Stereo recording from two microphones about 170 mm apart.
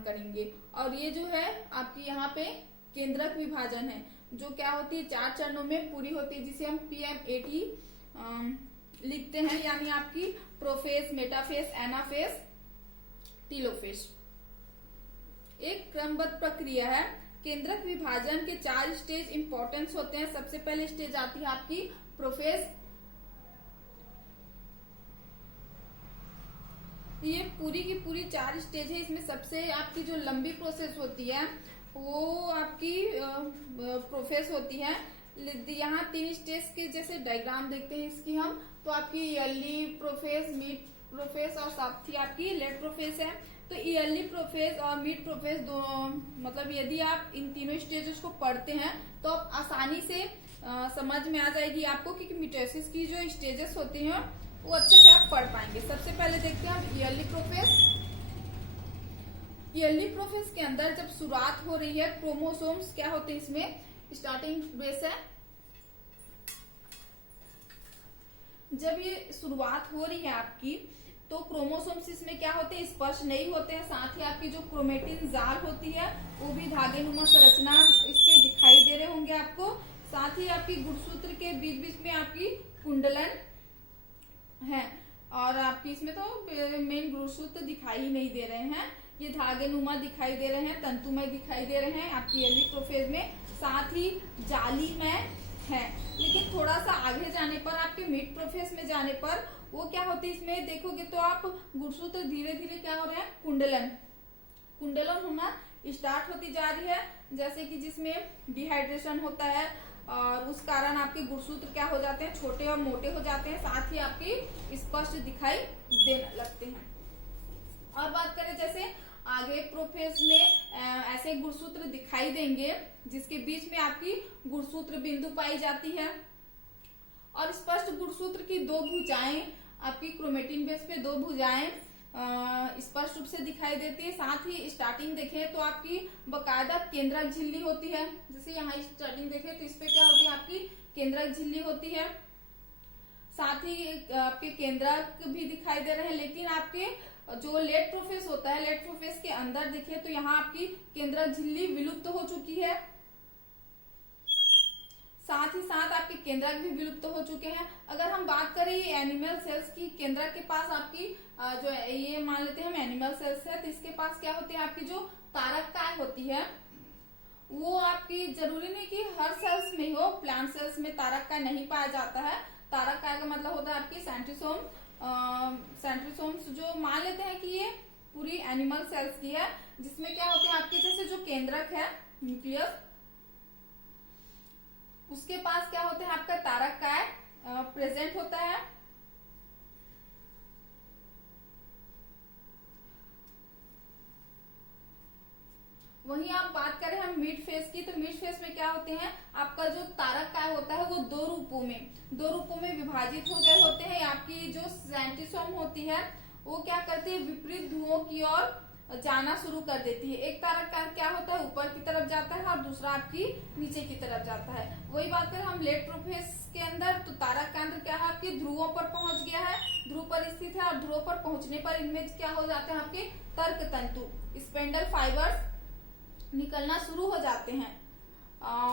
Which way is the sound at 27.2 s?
30° right (ahead or behind).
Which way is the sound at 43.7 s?
30° right (ahead or behind).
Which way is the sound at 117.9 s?
30° left (ahead or behind).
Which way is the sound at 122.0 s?
35° left (ahead or behind).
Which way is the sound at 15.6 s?
30° right (ahead or behind).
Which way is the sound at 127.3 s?
35° left (ahead or behind).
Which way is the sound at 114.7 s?
35° left (ahead or behind).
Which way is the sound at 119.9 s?
35° left (ahead or behind).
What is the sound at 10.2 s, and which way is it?
A woman's voice, 30° right (ahead or behind).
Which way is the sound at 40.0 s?
20° right (ahead or behind).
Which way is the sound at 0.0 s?
30° right (ahead or behind).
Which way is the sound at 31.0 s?
30° right (ahead or behind).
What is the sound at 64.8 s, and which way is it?
A woman's voice, 25° right (ahead or behind).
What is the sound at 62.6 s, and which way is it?
A woman's voice, 30° right (ahead or behind).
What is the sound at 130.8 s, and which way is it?
Speech, 35° left (ahead or behind).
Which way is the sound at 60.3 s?
30° right (ahead or behind).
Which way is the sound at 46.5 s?
30° right (ahead or behind).